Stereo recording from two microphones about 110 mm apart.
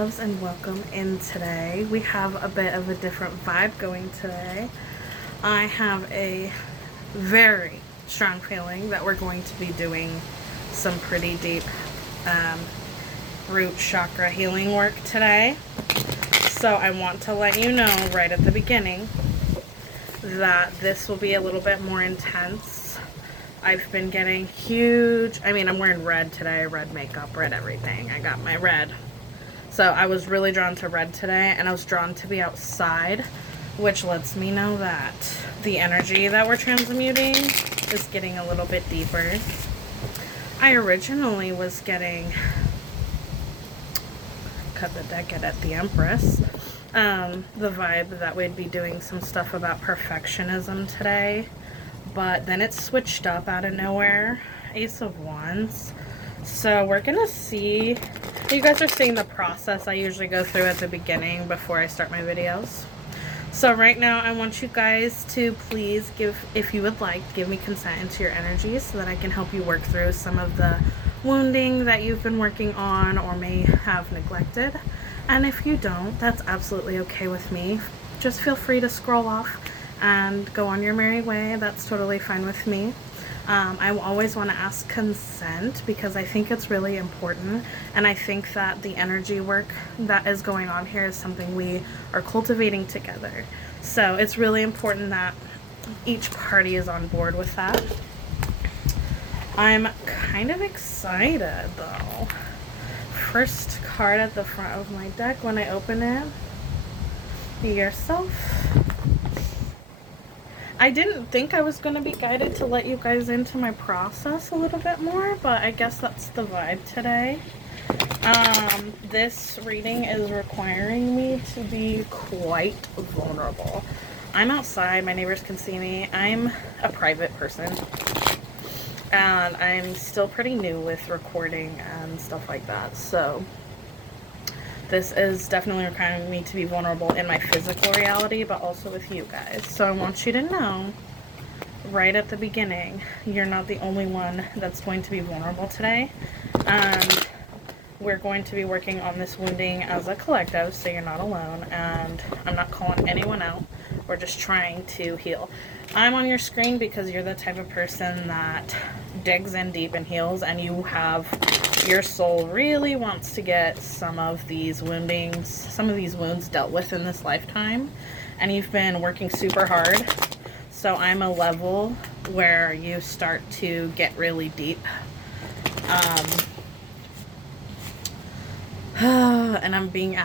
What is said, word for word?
And welcome in today. We have a bit of a different vibe going today. I have a very strong feeling that we're going to be doing some pretty deep um, root chakra healing work today. So I want to let you know right at the beginning that this will be a little bit more intense. I've been getting huge, I mean I'm wearing red today, red makeup, red everything. I got my red. So I was really drawn to red today, and I was drawn to be outside, which lets me know that the energy that we're transmuting is getting a little bit deeper. I originally was getting, cut the deck at the Empress, um, the vibe that we'd be doing some stuff about perfectionism today, but then it switched up out of nowhere, Ace of Wands. So we're gonna see, you guys are seeing the process I usually go through at the beginning before I start my videos. So right now I want you guys to please give, if you would like, give me consent into your energy so that I can help you work through some of the wounding that you've been working on or may have neglected. And if you don't, that's absolutely okay with me. Just feel free to scroll off and go on your merry way. That's totally fine with me. Um, I always want to ask consent because I think it's really important, and I think that the energy work that is going on here is something we are cultivating together. So it's really important that each party is on board with that. I'm kind of excited though. First card at the front of my deck when I open it, Be Yourself. I didn't think I was going to be guided to let you guys into my process a little bit more, but I guess that's the vibe today. Um, this reading is requiring me to be quite vulnerable. I'm outside, my neighbors can see me. I'm a private person, and I'm still pretty new with recording and stuff like that, so this is definitely requiring me to be vulnerable in my physical reality, but also with you guys. So I want you to know, right at the beginning, you're not the only one that's going to be vulnerable today. And we're going to be working on this wounding as a collective, so you're not alone. And I'm not calling anyone out. We're just trying to heal. I'm on your screen because you're the type of person that digs in deep and heals, and you have, your soul really wants to get some of these woundings, some of these wounds dealt with in this lifetime, and you've been working super hard. So I'm a level where you start to get really deep. Um, and I'm being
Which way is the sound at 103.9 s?
30° left (ahead or behind).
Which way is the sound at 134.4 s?
30° left (ahead or behind).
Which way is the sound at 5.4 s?
30° left (ahead or behind).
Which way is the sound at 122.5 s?
40° left (ahead or behind).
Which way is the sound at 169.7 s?
25° left (ahead or behind).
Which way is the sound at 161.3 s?
35° right (ahead or behind).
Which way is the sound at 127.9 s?
45° right (ahead or behind).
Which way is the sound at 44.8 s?
40° left (ahead or behind).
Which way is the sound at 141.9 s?
30° left (ahead or behind).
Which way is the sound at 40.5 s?
35° left (ahead or behind).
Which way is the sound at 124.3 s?
35° left (ahead or behind).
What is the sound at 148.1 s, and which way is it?
Speech, 30° left (ahead or behind).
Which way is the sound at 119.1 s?
30° left (ahead or behind).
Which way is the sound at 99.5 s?
30° left (ahead or behind).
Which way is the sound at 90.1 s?
30° left (ahead or behind).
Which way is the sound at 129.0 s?
35° left (ahead or behind).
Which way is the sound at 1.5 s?
30° left (ahead or behind).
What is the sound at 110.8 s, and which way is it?
Speech, 35° left (ahead or behind).